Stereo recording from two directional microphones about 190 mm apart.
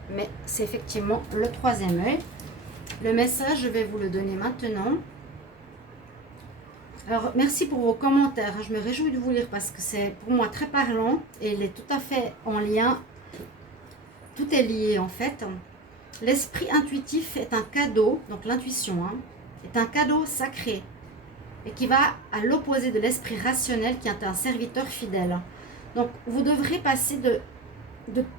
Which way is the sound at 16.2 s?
50° left (ahead or behind).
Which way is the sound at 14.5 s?
45° left (ahead or behind).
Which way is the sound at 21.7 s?
50° left (ahead or behind).